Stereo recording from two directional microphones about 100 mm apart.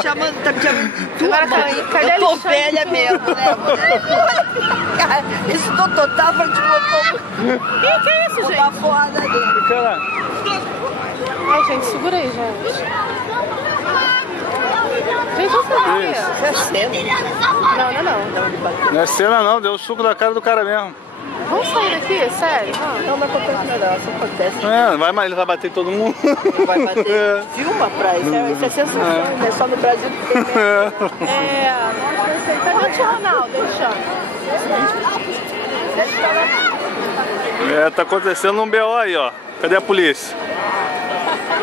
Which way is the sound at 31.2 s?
20° right (ahead or behind).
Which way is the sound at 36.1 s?
20° left (ahead or behind).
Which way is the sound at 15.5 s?
10° right (ahead or behind).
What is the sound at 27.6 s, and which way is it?
Speech, 20° right (ahead or behind).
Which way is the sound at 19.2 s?
25° left (ahead or behind).